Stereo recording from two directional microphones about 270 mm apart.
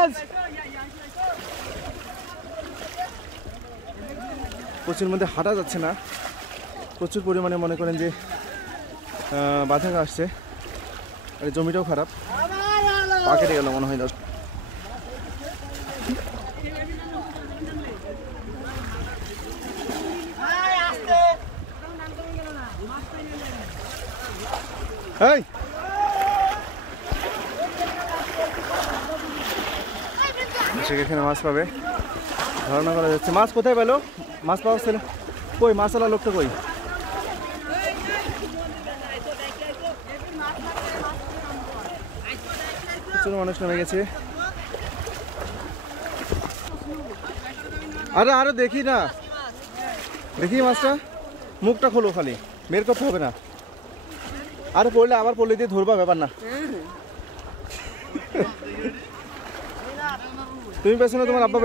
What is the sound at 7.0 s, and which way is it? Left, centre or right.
Speech, centre.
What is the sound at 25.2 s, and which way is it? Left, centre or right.
Speech, centre.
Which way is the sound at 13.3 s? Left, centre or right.
Centre.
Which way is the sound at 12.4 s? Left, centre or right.
Right.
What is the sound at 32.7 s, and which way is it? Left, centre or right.
Speech, centre.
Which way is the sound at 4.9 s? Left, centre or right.
Centre.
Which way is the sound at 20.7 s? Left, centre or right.
Right.